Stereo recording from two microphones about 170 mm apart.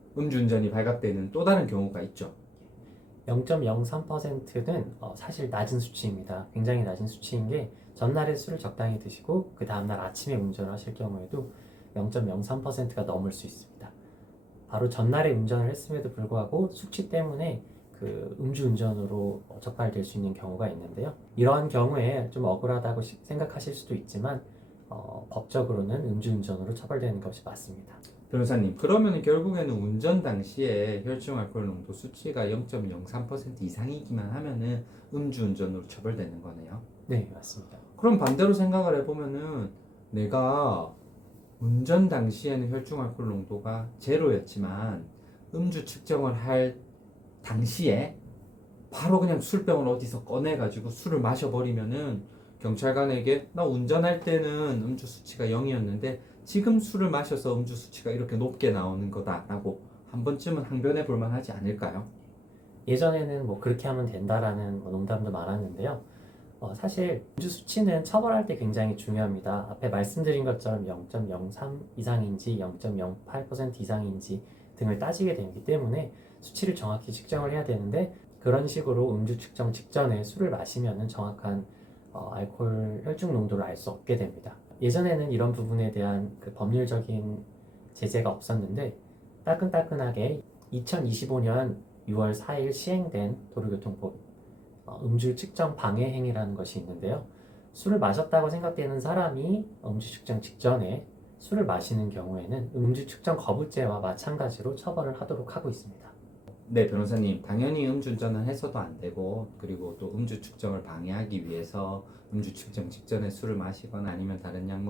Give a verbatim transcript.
음주운전이 발각되는 또 다른 경우가 있죠. 영 점 영삼 퍼센트는 어, 사실 낮은 수치입니다. 굉장히 낮은 수치인 게 전날에 술을 적당히 드시고 그 다음날 아침에 운전을 하실 경우에도 영 점 영삼 퍼센트가 넘을 수 있습니다. 바로 전날에 운전을 했음에도 불구하고 숙취 때문에 그 음주운전으로 적발될 수 있는 경우가 있는데요. 이러한 경우에 좀 억울하다고 생각하실 수도 있지만 어, 법적으로는 음주운전으로 처벌되는 것이 맞습니다. 변호사님, 그러면 결국에는 운전 당시에 혈중 알코올 농도 수치가 영 점 영삼 퍼센트 이상이기만 하면은 음주운전으로 처벌되는 거네요. 네, 맞습니다. 그럼 반대로 생각을 해보면은 내가 운전 당시에는 혈중 알코올 농도가 제로였지만 음주 측정을 할 당시에 바로 그냥 술병을 어디서 꺼내가지고 술을 마셔버리면은 경찰관에게 나 운전할 때는 음주 수치가 영이었는데 지금 술을 마셔서 음주 수치가 이렇게 높게 나오는 거다라고 한 번쯤은 항변해 볼 만하지 않을까요? 예전에는 뭐 그렇게 하면 된다라는 뭐 농담도 많았는데요. 어, 사실 음주 수치는 처벌할 때 굉장히 중요합니다. 앞에 말씀드린 것처럼 영 점 영삼 이상인지 영 점 영팔 퍼센트 이상인지 등을 따지게 되기 때문에 수치를 정확히 측정을 해야 되는데 그런 식으로 음주 측정 직전에 술을 마시면은 정확한 어, 알코올 혈중 농도를 알 수 없게 됩니다. 예전에는 이런 부분에 대한 그 법률적인 제재가 없었는데 따끈따끈하게 이천이십오 년 유월 사일 시행된 도로교통법 어, 음주 측정 방해 행위라는 것이 있는데요. 술을 마셨다고 생각되는 사람이 음주 측정 직전에 술을 마시는 경우에는 음주 측정 거부죄와 마찬가지로 처벌을 하도록 하고 있습니다. 네, 변호사님, 당연히 음주운전은 해서도 안 되고 그리고 또 음주 측정을 방해하기 위해서 음주 측정 직전에 술을 마시거나 아니면 다른 약물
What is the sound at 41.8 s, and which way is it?
Speech, 20° left (ahead or behind).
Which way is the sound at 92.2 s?
15° right (ahead or behind).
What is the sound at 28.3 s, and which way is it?
Speech, 15° left (ahead or behind).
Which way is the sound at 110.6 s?
20° left (ahead or behind).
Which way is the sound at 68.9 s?
10° right (ahead or behind).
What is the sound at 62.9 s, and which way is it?
Speech, 10° right (ahead or behind).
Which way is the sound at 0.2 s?
20° left (ahead or behind).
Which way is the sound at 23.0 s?
10° right (ahead or behind).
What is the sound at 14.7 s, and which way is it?
Speech, 10° right (ahead or behind).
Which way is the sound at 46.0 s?
20° left (ahead or behind).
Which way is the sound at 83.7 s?
10° right (ahead or behind).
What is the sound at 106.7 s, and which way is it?
Speech, 20° left (ahead or behind).